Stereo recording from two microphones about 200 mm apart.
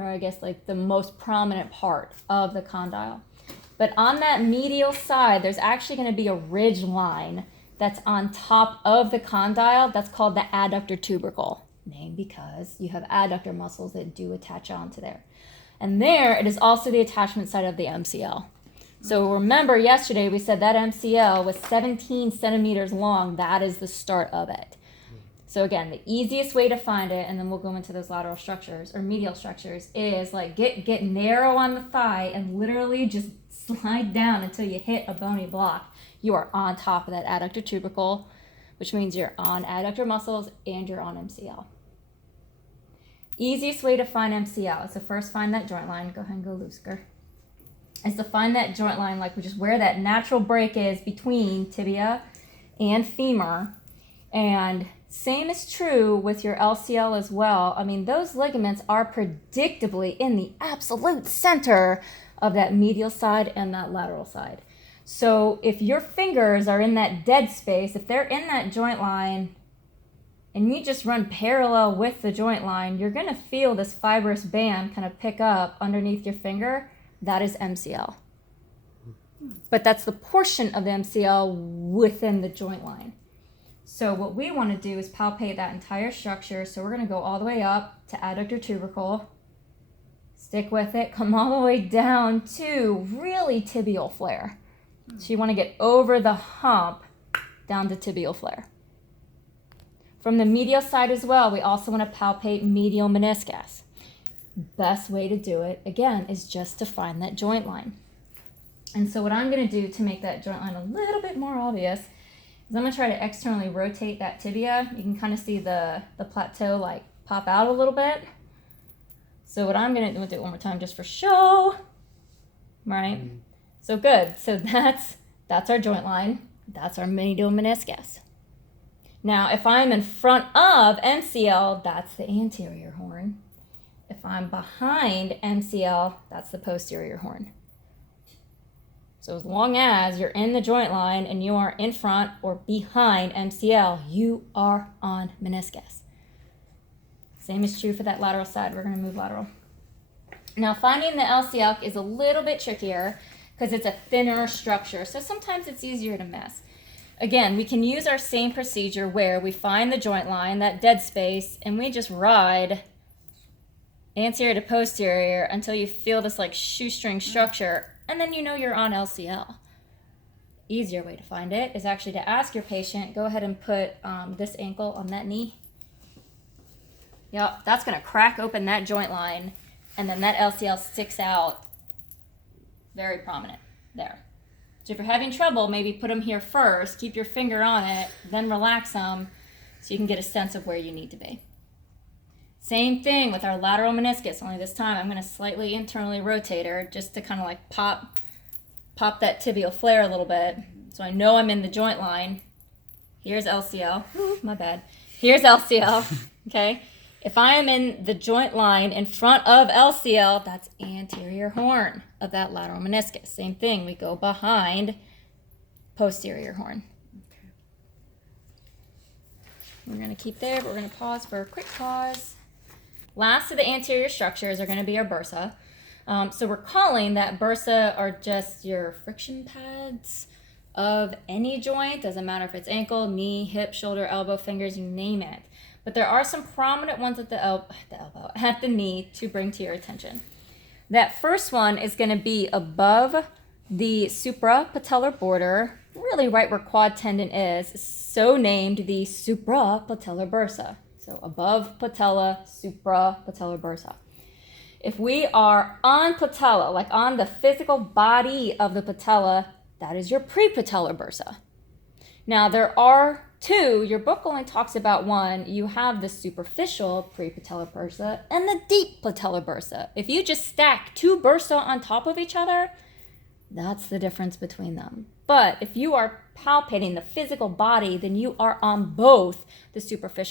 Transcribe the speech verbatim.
or I guess like the most prominent part of the condyle. But on that medial side, there's actually going to be a ridge line that's on top of the condyle. That's called the adductor tubercle, named because you have adductor muscles that do attach onto there. And there, it is also the attachment site of the M C L. So remember yesterday we said that M C L was seventeen centimeters long. That is the start of it. So again, the easiest way to find it, and then we'll go into those lateral structures or medial structures, is like get get narrow on the thigh and literally just slide down until you hit a bony block. You are on top of that adductor tubercle, which means you're on adductor muscles and you're on M C L. Easiest way to find M C L is to first find that joint line. Go ahead and go looser. Is to find that joint line, like which is where that natural break is between tibia and femur. And same is true with your L C L as well. I mean, those ligaments are predictably in the absolute center of that medial side and that lateral side. So if your fingers are in that dead space, if they're in that joint line and you just run parallel with the joint line, you're going to feel this fibrous band kind of pick up underneath your finger. That is M C L. But that's the portion of the M C L within the joint line. So what we want to do is palpate that entire structure. So we're going to go all the way up to adductor tubercle, stick with it, come all the way down to really tibial flare. So you want to get over the hump down to tibial flare. From the medial side as well, we also want to palpate medial meniscus. Best way to do it, again, is just to find that joint line. And so what I'm going to do to make that joint line a little bit more obvious is I'm going to try to externally rotate that tibia. You can kind of see the, the plateau like pop out a little bit. So what I'm going to do it one more time just for show, right? Mm-hmm. So good. So that's that's our joint line. That's our medial meniscus. Now, if I'm in front of M C L, that's the anterior horn. If I'm behind M C L, that's the posterior horn. So as long as you're in the joint line and you are in front or behind M C L, you are on meniscus. Same is true for that lateral side. We're going to move lateral. Now, finding the L C L is a little bit trickier because it's a thinner structure. So sometimes it's easier to miss. Again, we can use our same procedure where we find the joint line, that dead space, and we just ride anterior to posterior until you feel this like shoestring structure, and then you know you're on L C L. Easier way to find it is actually to ask your patient, go ahead and put um, this ankle on that knee. Yep, that's going to crack open that joint line, and then that L C L sticks out very prominent there. So if you're having trouble, maybe put them here first, keep your finger on it, then relax them so you can get a sense of where you need to be. Same thing with our lateral meniscus, only this time I'm going to slightly internally rotate her just to kind of like pop, pop that tibial flare a little bit. So I know I'm in the joint line. Here's L C L. Ooh, my bad. Here's L C L. Okay. If I am in the joint line in front of L C L, that's anterior horn of that lateral meniscus. Same thing, we go behind posterior horn. Okay. We're going to keep there, but we're going to pause for a quick pause. Last of the anterior structures are going to be our bursa. Um, so we're calling that bursa are just your friction pads of any joint. Doesn't matter if it's ankle, knee, hip, shoulder, elbow, fingers, you name it. But there are some prominent ones at the, el- the elbow, at the knee to bring to your attention. That first one is going to be above the suprapatellar border, really right where quad tendon is, so named the suprapatellar bursa. So above patella, suprapatellar bursa. If we are on patella, like on the physical body of the patella, that is your prepatellar bursa. Now there are two, your book only talks about one. You have the superficial prepatellar bursa and the deep patellar bursa. If you just stack two bursa on top of each other, that's the difference between them. But if you are palpating the physical body, then you are on both the superficial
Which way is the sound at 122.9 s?
35° left (ahead or behind).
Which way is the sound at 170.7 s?
35° left (ahead or behind).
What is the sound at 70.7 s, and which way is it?
Speech, 10° left (ahead or behind).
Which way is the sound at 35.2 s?
20° left (ahead or behind).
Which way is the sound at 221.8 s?
15° left (ahead or behind).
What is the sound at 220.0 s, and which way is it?
Speech, 45° left (ahead or behind).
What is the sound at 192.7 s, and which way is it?
Speech, 35° left (ahead or behind).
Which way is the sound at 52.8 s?
10° left (ahead or behind).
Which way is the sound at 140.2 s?
25° left (ahead or behind).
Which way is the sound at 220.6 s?
30° left (ahead or behind).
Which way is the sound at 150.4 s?
20° left (ahead or behind).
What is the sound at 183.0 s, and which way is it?
A woman's voice, 25° left (ahead or behind).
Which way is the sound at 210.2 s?
40° left (ahead or behind).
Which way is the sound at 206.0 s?
30° left (ahead or behind).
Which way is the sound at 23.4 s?
25° left (ahead or behind).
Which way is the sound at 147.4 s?
30° left (ahead or behind).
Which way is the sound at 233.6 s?
35° left (ahead or behind).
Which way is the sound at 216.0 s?
40° left (ahead or behind).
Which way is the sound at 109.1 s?
20° left (ahead or behind).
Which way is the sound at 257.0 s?
25° left (ahead or behind).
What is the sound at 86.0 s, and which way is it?
Speech, 15° left (ahead or behind).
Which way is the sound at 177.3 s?
20° left (ahead or behind).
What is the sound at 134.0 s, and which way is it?
A woman's voice, 40° left (ahead or behind).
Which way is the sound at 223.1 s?
30° left (ahead or behind).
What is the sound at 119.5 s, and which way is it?
A woman's voice, 25° left (ahead or behind).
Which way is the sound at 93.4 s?
15° left (ahead or behind).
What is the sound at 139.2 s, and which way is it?
A woman's voice, 25° left (ahead or behind).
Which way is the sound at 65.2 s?
15° left (ahead or behind).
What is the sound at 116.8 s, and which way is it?
A woman's voice, 20° left (ahead or behind).